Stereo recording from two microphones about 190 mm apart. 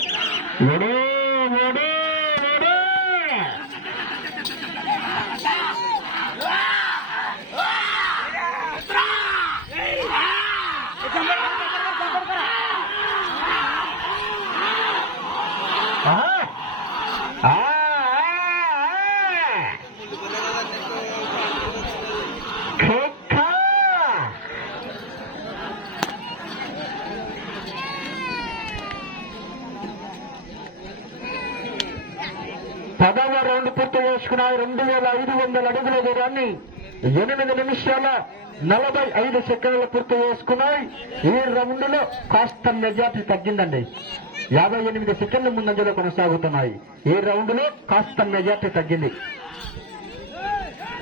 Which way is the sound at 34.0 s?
50° right (ahead or behind).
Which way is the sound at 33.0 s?
50° right (ahead or behind).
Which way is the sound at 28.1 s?
Centre (ahead or behind).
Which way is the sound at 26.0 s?
Centre (ahead or behind).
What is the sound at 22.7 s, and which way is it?
Music, 45° right (ahead or behind).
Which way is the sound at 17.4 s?
40° right (ahead or behind).